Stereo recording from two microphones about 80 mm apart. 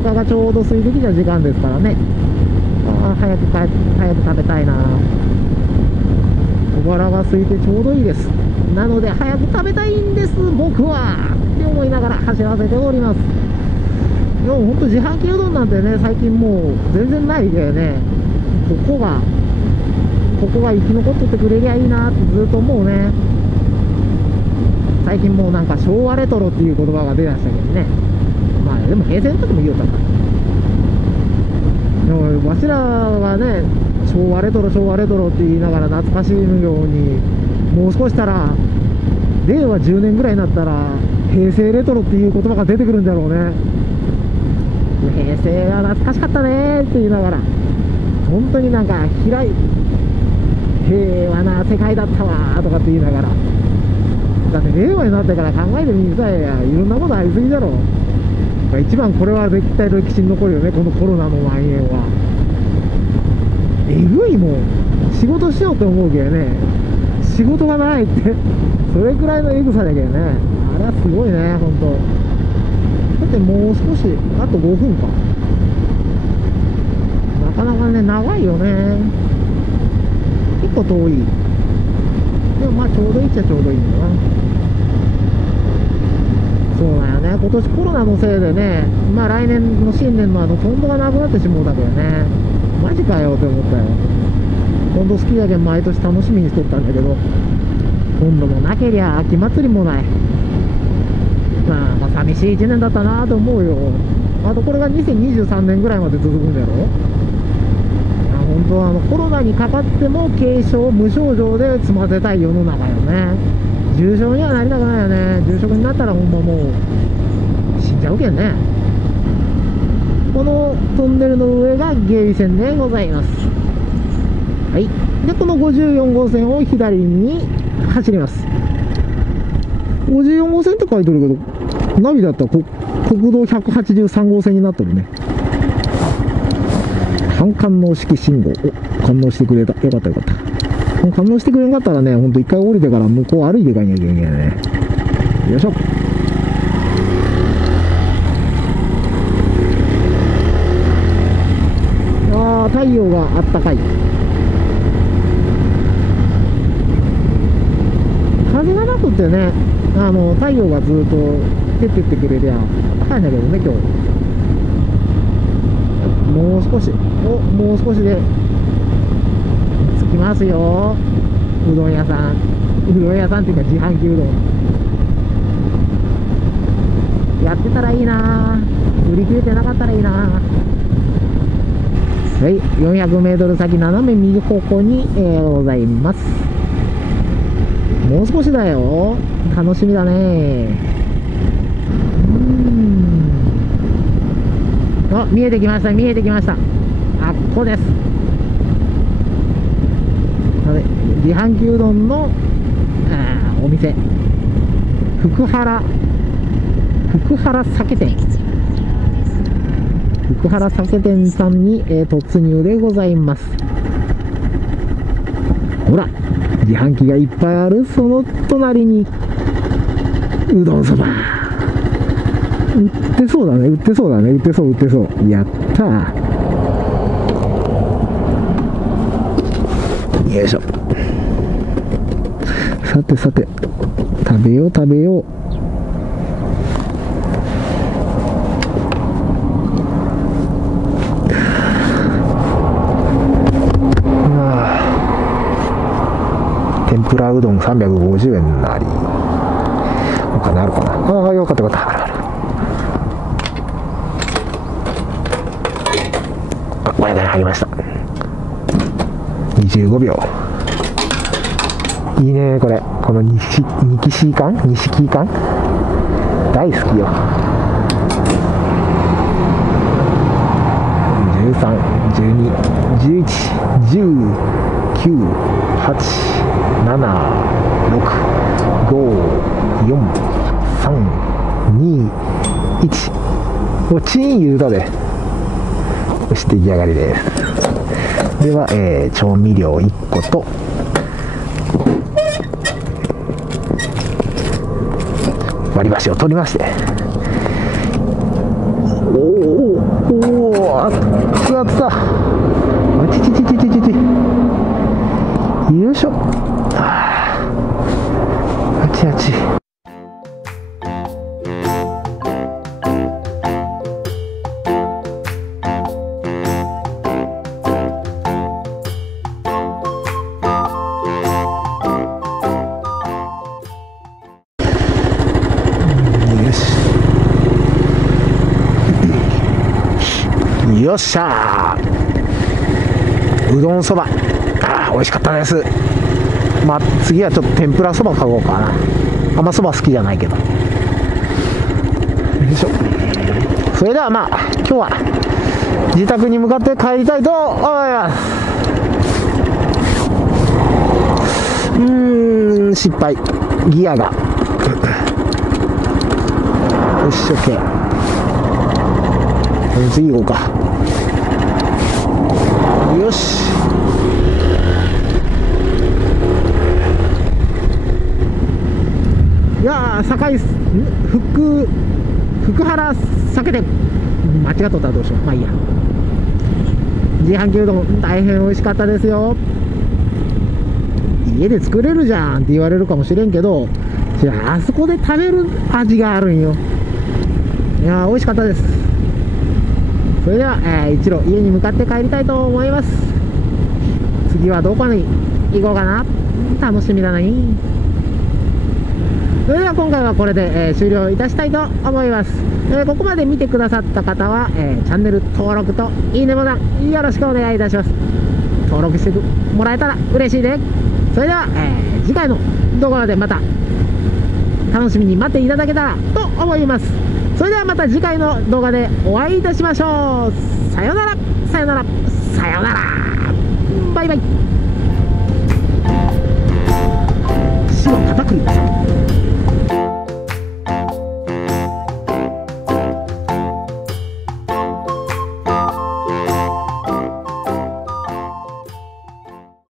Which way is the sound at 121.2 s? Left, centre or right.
Right.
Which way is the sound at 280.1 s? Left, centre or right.
Right.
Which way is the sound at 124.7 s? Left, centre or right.
Right.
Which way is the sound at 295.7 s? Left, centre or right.
Right.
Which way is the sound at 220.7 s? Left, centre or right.
Right.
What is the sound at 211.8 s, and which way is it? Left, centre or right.
Speech, right.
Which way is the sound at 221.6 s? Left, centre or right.
Centre.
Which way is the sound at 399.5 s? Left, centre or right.
Right.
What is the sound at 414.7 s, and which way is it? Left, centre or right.
Speech, right.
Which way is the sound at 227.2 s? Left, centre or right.
Centre.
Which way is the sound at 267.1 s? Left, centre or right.
Centre.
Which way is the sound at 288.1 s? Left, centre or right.
Right.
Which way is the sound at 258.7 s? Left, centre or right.
Right.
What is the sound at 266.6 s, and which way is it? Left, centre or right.
Speech, right.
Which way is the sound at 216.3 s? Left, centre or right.
Right.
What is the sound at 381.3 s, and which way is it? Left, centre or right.
Speech, right.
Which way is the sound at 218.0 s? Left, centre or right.
Right.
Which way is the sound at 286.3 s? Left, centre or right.
Right.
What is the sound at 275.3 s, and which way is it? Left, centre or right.
Speech, right.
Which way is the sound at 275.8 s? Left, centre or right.
Right.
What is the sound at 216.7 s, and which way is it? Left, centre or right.
Speech, right.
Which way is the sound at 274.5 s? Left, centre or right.
Right.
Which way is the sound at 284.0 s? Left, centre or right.
Right.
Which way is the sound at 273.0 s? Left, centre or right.
Right.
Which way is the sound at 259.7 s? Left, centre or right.
Right.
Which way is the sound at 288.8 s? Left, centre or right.
Right.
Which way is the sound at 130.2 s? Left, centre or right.
Right.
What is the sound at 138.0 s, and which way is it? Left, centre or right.
Speech, right.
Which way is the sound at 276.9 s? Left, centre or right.
Right.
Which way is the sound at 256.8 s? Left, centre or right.
Right.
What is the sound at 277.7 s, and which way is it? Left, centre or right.
Vehicle, right.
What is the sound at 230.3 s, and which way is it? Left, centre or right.
Vehicle, right.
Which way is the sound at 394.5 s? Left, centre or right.
Right.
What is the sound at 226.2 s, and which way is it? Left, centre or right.
Vehicle, right.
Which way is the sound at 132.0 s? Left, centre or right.
Right.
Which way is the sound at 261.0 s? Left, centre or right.
Right.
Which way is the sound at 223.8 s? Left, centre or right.
Right.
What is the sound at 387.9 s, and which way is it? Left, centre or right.
Speech, right.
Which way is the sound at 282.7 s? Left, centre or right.
Right.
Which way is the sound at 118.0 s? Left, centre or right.
Right.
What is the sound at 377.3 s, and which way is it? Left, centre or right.
Speech, right.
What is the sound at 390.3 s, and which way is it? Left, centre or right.
Speech, right.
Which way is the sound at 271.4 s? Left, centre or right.
Right.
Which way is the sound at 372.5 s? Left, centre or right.
Right.